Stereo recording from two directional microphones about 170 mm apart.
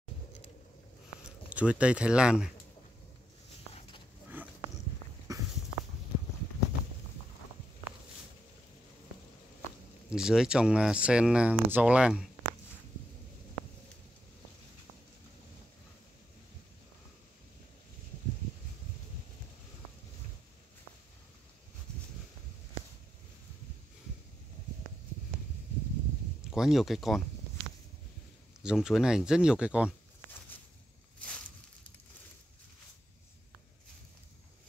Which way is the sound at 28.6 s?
5° right (ahead or behind).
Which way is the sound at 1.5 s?
5° right (ahead or behind).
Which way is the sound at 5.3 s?
20° right (ahead or behind).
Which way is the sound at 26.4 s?
Centre (ahead or behind).